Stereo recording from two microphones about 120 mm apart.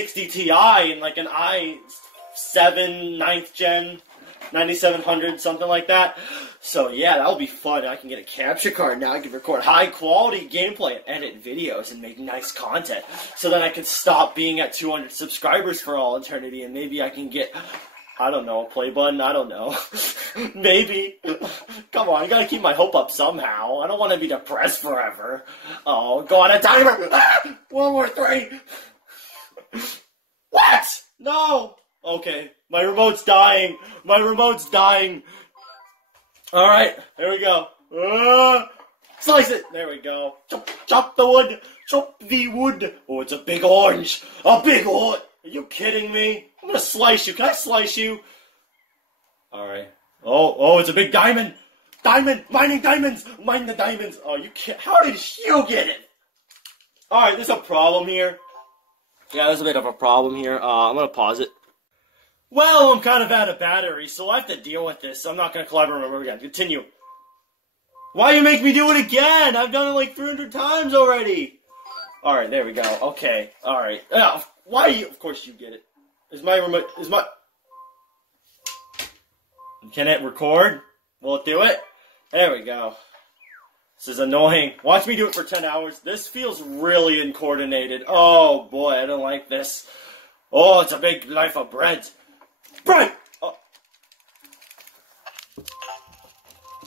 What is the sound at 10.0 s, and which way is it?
Speech, 45° right (ahead or behind).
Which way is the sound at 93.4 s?
35° right (ahead or behind).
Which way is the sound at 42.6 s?
55° right (ahead or behind).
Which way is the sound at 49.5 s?
40° right (ahead or behind).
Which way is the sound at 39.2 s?
45° right (ahead or behind).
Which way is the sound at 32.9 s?
50° right (ahead or behind).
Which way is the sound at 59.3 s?
40° right (ahead or behind).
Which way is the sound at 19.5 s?
40° right (ahead or behind).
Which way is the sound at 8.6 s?
65° right (ahead or behind).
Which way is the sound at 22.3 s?
45° right (ahead or behind).